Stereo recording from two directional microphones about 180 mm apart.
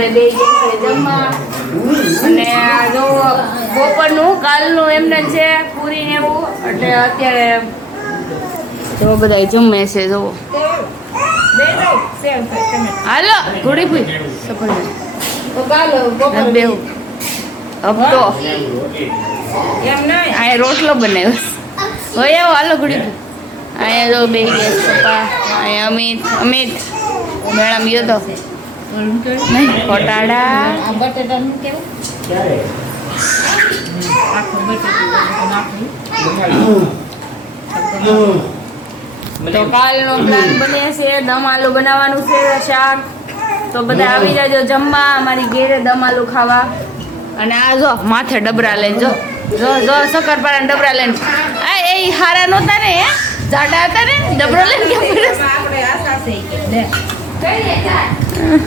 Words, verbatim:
બે છે જમવા અને જો બપોરનું કાલનું એમને છે પૂરી ને એવું એટલે અત્યારે જો બધા જમે છે જો હાલો થોડી ભૂઈ સફળ બે હપ્તો એમ નહીં આ રોટલો બનાવ્યો હોય આવો હાલો ઘડી અહીંયા જો બે ગેસ પપ્પા અહીંયા અમિત અમિત મેળામ ગયો તો નહીં કોટાડા બટેટાનું કેવું તો કાલનો પ્લાન બને છે દમ આલુ બનાવવાનું છે શાક તો બધા આવી જાજો જમવા અમારી ઘેરે દમ આલુ ખાવા અને આ જો માથે ડબરા લઈને જો જો જો શક્કરપારા ડબરા લઈને આ એ હારા નહોતા ને હે જાડા હતા ને ડબરો લઈને કેમ આપણે આશા થઈ ગઈ લે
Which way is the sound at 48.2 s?
5° left (ahead or behind).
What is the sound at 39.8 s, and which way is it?
A woman's voice, 25° left (ahead or behind).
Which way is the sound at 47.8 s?
15° left (ahead or behind).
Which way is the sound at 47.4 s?
40° left (ahead or behind).